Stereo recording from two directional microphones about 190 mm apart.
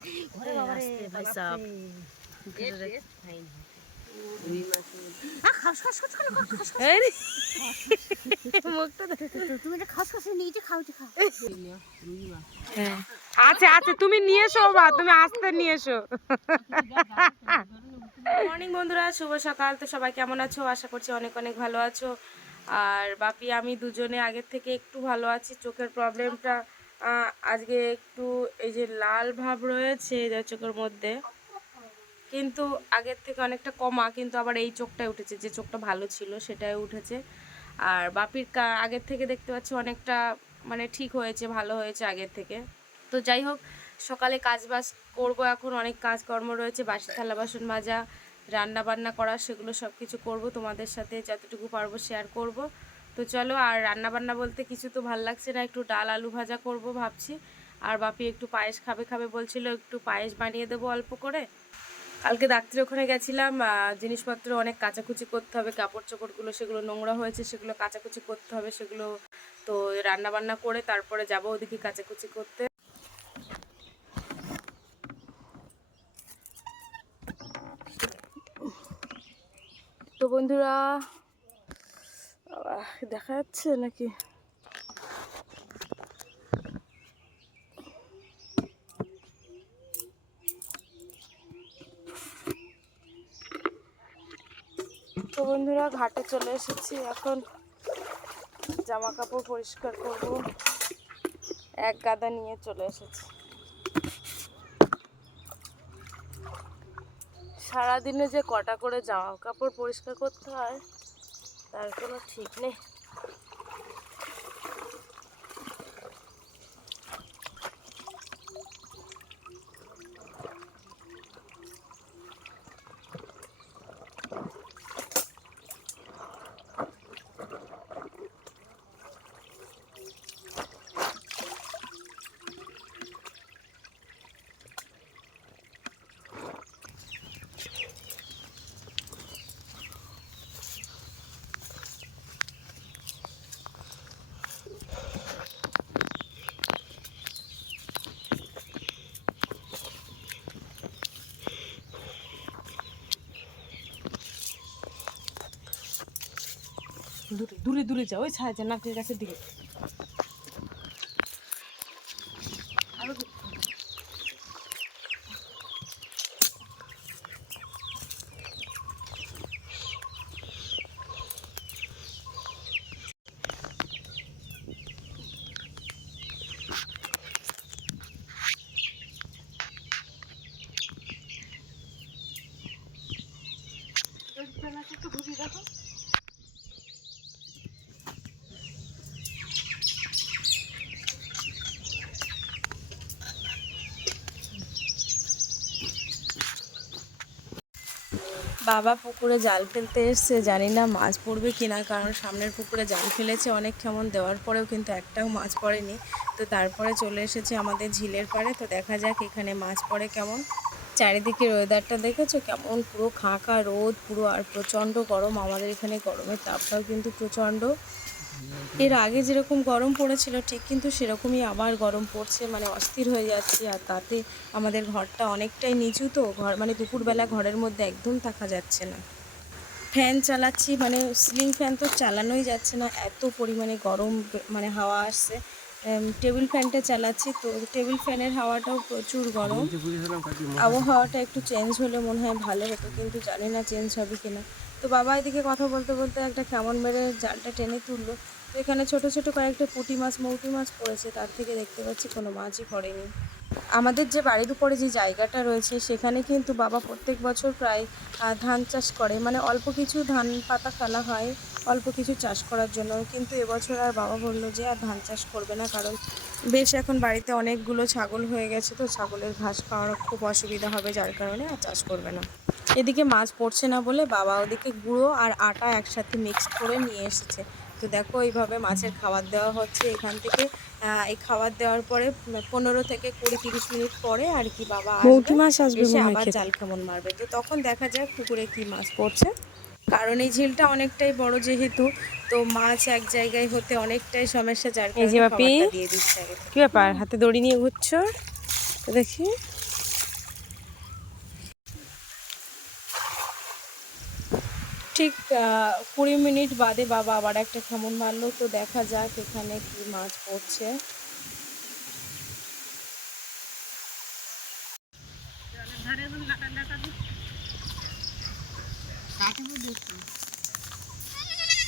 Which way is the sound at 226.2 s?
25° left (ahead or behind).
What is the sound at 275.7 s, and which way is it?
Speech, 30° left (ahead or behind).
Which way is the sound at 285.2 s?
20° left (ahead or behind).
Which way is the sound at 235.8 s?
35° left (ahead or behind).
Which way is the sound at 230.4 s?
40° left (ahead or behind).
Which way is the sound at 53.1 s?
10° right (ahead or behind).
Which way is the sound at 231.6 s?
40° left (ahead or behind).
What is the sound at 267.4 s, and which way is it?
Speech, 35° left (ahead or behind).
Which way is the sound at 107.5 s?
5° left (ahead or behind).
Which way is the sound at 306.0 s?
35° left (ahead or behind).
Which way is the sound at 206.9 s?
40° left (ahead or behind).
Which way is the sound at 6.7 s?
15° left (ahead or behind).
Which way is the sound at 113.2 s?
5° left (ahead or behind).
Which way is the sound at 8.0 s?
15° right (ahead or behind).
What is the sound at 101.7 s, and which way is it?
Speech, 10° right (ahead or behind).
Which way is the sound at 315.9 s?
10° right (ahead or behind).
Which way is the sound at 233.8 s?
15° left (ahead or behind).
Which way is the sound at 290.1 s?
45° left (ahead or behind).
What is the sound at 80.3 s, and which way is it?
Speech, centre (ahead or behind).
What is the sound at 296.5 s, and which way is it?
Speech, centre (ahead or behind).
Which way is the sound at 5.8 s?
50° left (ahead or behind).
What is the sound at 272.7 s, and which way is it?
A woman's voice, 30° left (ahead or behind).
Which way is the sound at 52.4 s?
5° left (ahead or behind).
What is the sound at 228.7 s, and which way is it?
Speech, 45° left (ahead or behind).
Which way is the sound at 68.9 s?
10° right (ahead or behind).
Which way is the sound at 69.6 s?
10° right (ahead or behind).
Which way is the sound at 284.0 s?
30° left (ahead or behind).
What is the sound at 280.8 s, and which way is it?
Speech, 40° left (ahead or behind).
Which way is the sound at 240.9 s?
25° left (ahead or behind).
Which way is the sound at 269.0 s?
15° left (ahead or behind).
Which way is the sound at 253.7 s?
20° left (ahead or behind).